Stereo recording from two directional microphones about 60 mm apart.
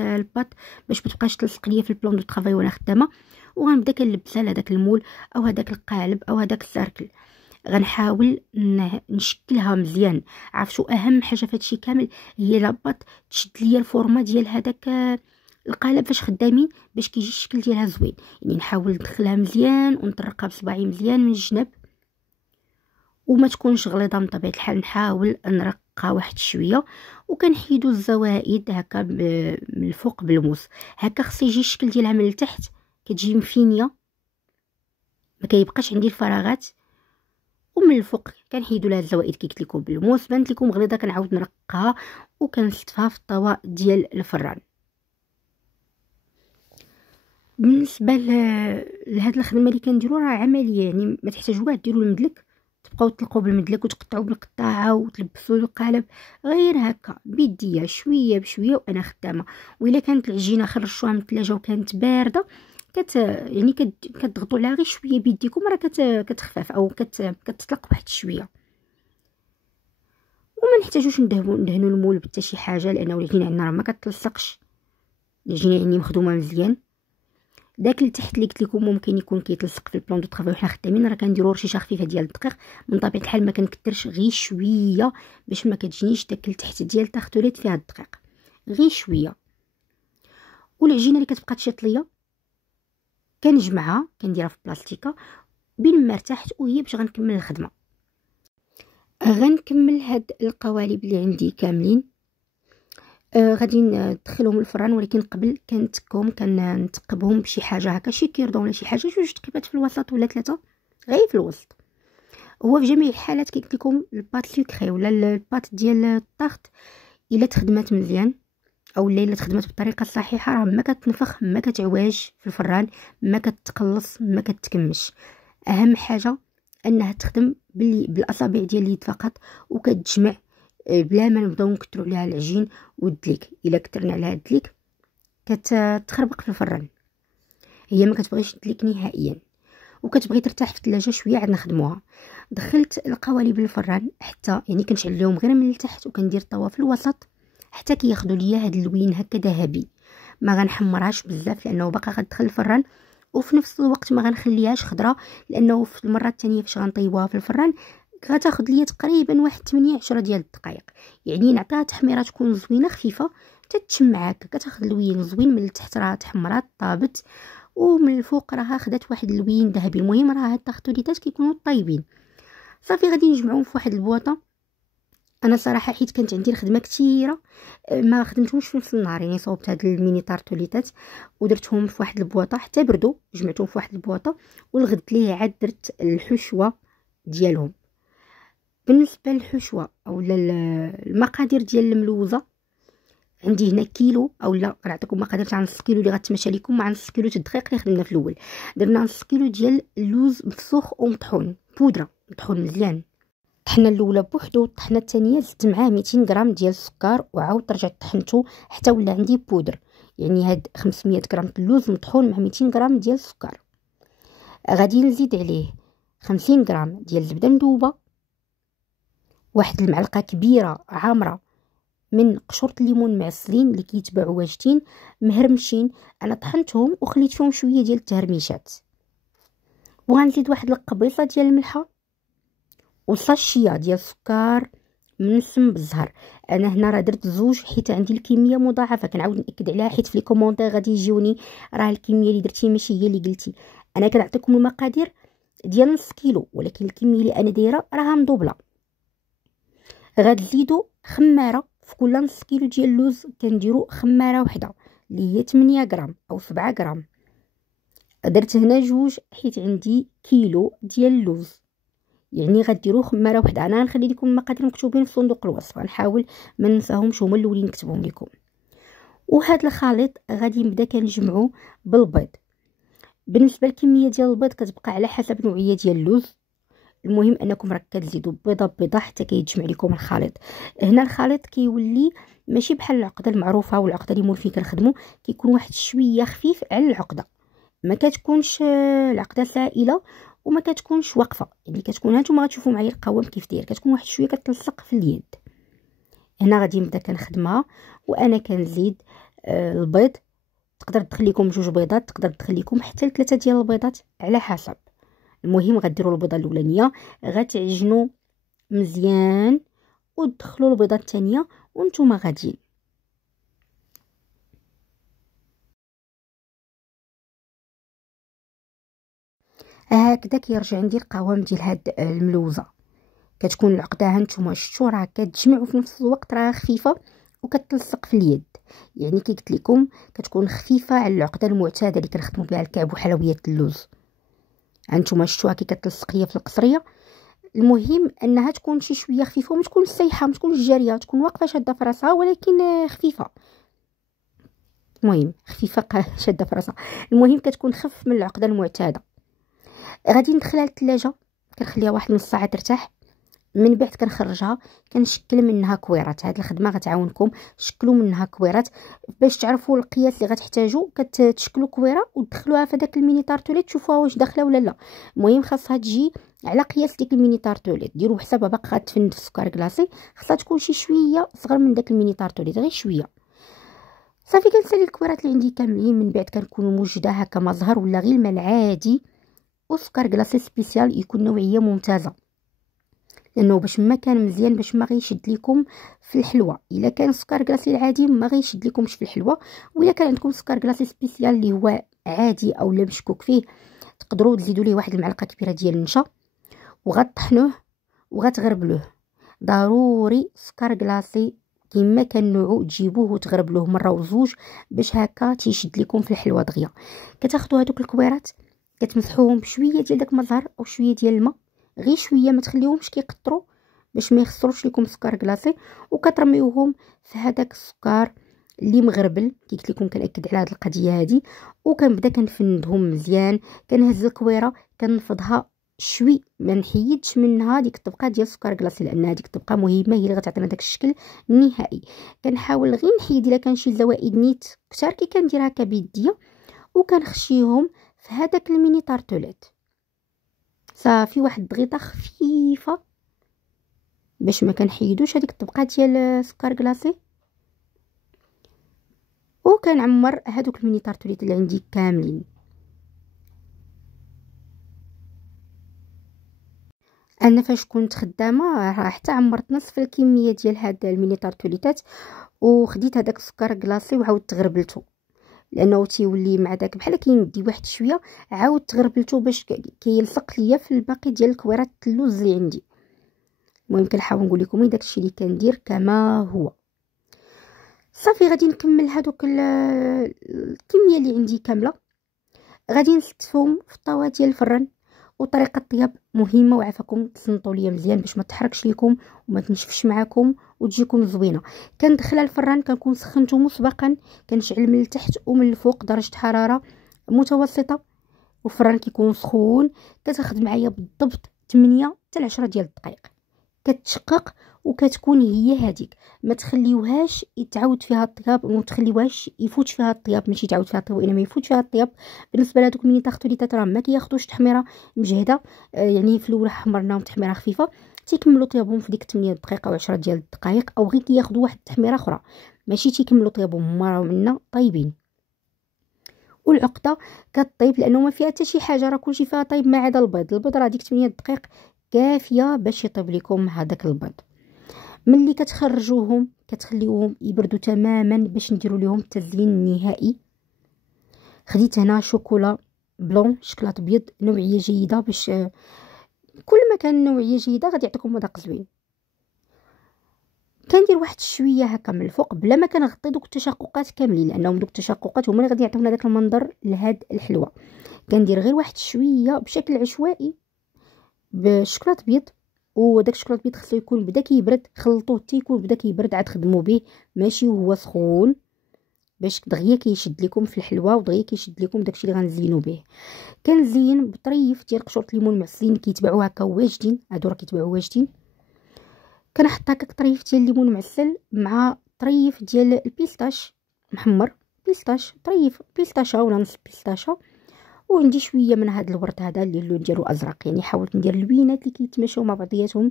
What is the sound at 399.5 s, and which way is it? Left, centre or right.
A woman's voice, left.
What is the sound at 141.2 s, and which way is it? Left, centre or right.
Speech, left.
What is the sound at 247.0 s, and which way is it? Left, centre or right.
Speech, left.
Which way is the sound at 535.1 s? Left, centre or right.
Left.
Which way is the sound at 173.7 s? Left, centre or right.
Left.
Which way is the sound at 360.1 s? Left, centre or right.
Left.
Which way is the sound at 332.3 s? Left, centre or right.
Left.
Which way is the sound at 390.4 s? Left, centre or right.
Left.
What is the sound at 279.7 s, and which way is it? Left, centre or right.
Speech, left.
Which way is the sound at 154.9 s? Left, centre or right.
Left.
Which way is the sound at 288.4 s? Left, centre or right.
Left.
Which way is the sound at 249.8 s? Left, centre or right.
Left.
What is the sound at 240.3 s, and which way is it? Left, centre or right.
Speech, centre.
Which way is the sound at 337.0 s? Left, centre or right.
Left.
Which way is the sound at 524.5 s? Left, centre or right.
Left.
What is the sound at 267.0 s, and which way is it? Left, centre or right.
A woman's voice, left.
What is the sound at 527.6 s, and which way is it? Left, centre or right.
Speech, left.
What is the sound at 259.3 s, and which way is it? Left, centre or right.
Speech, left.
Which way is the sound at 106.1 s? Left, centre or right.
Left.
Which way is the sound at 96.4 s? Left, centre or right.
Left.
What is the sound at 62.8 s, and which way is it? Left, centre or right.
Speech, left.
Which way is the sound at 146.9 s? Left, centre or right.
Left.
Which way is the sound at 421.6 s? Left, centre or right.
Left.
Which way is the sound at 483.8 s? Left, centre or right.
Left.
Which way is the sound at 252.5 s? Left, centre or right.
Left.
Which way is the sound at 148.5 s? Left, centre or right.
Left.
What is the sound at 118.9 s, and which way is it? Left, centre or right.
Speech, centre.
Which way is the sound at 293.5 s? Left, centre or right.
Left.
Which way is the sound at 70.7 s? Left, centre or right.
Left.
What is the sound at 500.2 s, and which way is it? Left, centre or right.
A woman's voice, left.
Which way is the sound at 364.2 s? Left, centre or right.
Left.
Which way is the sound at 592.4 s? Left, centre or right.
Left.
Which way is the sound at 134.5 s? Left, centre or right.
Left.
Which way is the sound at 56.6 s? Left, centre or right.
Left.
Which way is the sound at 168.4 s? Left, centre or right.
Left.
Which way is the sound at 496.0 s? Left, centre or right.
Left.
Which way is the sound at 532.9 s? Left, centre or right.
Left.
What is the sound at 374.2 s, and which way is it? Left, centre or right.
Speech, left.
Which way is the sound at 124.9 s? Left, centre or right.
Left.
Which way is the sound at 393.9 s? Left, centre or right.
Left.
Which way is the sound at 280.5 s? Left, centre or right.
Left.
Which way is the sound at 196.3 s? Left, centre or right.
Centre.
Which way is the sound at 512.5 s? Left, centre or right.
Left.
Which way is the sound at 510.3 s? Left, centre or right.
Left.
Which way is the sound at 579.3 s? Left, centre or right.
Left.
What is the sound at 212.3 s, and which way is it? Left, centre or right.
Speech, left.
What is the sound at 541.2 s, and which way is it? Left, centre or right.
Speech, left.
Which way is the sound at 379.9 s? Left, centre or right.
Left.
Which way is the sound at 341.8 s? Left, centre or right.
Left.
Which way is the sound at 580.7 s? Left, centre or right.
Left.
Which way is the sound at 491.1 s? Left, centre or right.
Left.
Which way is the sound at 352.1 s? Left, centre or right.
Left.